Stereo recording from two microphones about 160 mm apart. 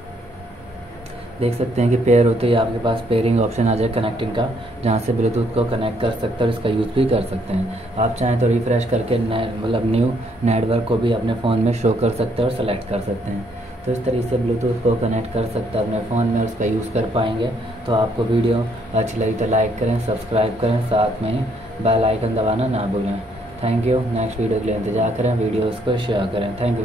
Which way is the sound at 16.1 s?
45° right (ahead or behind).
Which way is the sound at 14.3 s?
40° right (ahead or behind).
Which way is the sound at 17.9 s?
30° right (ahead or behind).